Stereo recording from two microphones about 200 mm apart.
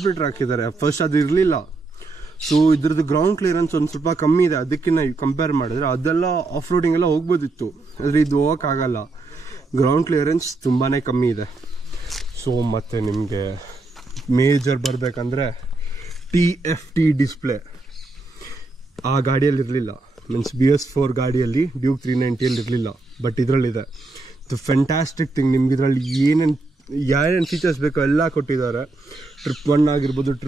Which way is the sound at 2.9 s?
15° left (ahead or behind).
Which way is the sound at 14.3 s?
15° left (ahead or behind).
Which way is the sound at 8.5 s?
15° left (ahead or behind).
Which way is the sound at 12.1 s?
Centre (ahead or behind).